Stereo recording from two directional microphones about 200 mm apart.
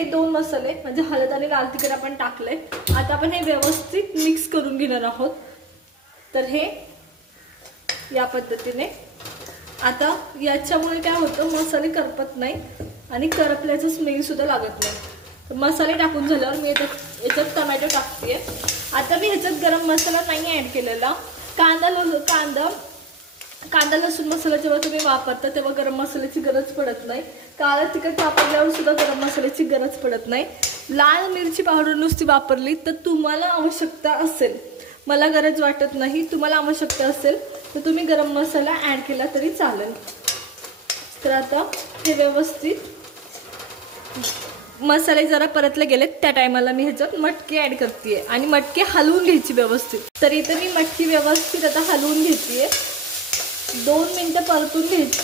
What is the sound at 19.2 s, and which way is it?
A woman's voice, 35° right (ahead or behind).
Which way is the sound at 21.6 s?
35° right (ahead or behind).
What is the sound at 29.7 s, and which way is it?
A woman's voice, 40° right (ahead or behind).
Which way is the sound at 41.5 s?
35° right (ahead or behind).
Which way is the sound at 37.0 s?
35° right (ahead or behind).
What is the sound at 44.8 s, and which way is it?
A woman's voice, 45° right (ahead or behind).